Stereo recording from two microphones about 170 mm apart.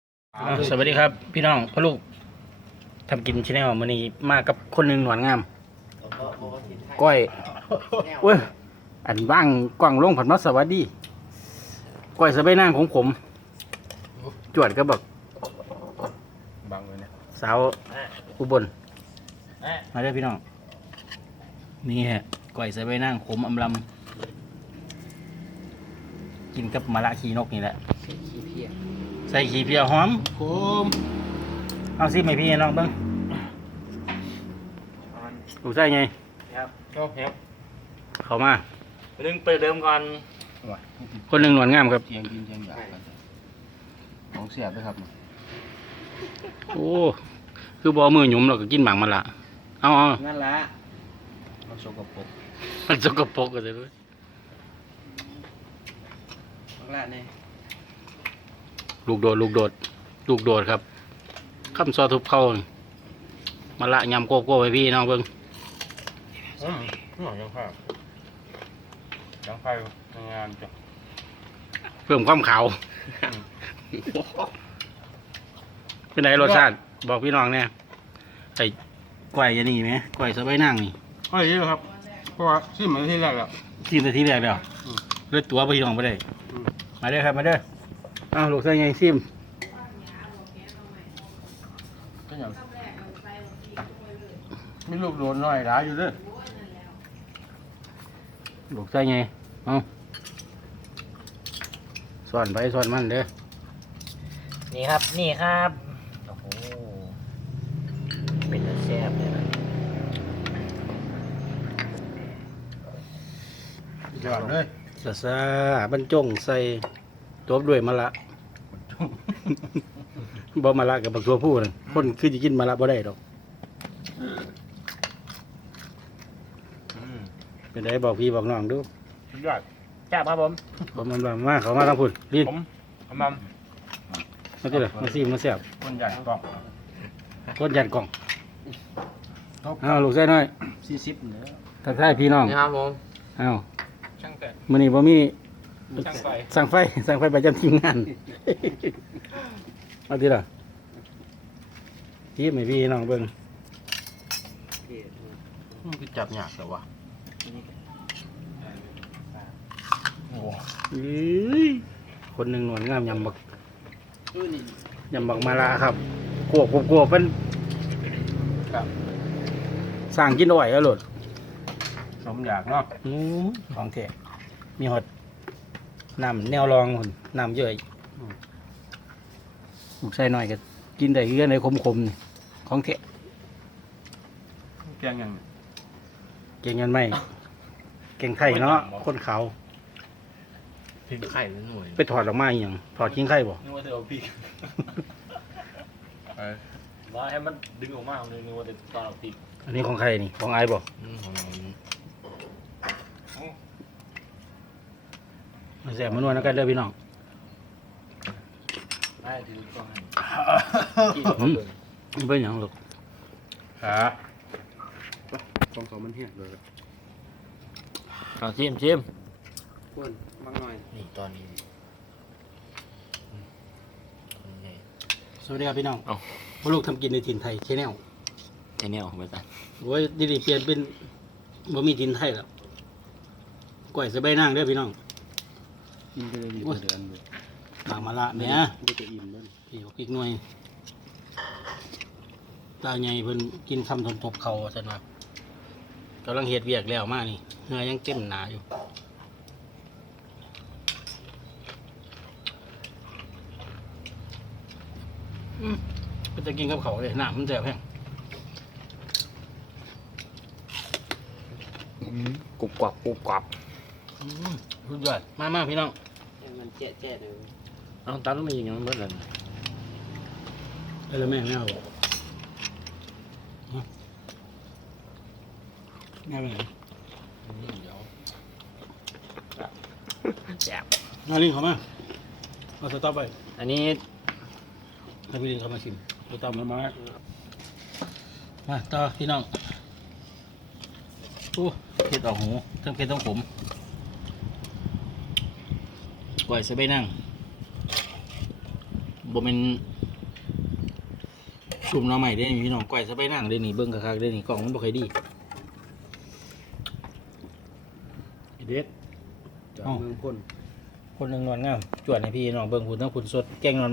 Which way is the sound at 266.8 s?
35° left (ahead or behind).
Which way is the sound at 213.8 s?
10° right (ahead or behind).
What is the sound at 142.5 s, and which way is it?
Speech, 5° left (ahead or behind).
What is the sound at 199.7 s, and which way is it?
Speech, 10° right (ahead or behind).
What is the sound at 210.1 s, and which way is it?
Speech, 25° left (ahead or behind).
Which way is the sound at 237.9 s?
30° left (ahead or behind).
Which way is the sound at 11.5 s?
15° left (ahead or behind).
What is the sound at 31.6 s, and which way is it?
Speech, 15° left (ahead or behind).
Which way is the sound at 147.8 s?
25° left (ahead or behind).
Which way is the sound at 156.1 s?
5° right (ahead or behind).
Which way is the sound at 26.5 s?
10° left (ahead or behind).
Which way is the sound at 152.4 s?
15° left (ahead or behind).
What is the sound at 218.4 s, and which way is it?
Speech, 15° left (ahead or behind).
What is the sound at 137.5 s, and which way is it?
Speech, 5° right (ahead or behind).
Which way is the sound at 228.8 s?
5° left (ahead or behind).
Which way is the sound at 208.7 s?
Centre (ahead or behind).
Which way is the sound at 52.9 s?
5° left (ahead or behind).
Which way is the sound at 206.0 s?
10° right (ahead or behind).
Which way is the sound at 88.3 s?
15° right (ahead or behind).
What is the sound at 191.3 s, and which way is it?
Speech, 55° left (ahead or behind).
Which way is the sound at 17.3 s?
15° left (ahead or behind).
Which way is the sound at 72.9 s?
50° left (ahead or behind).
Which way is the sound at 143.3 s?
20° left (ahead or behind).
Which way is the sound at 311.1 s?
40° left (ahead or behind).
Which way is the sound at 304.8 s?
55° left (ahead or behind).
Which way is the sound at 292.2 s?
Centre (ahead or behind).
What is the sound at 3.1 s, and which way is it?
Speech, 5° left (ahead or behind).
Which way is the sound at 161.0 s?
10° right (ahead or behind).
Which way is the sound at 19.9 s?
10° left (ahead or behind).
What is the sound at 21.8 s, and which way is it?
A man's voice, 5° left (ahead or behind).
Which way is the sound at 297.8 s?
50° left (ahead or behind).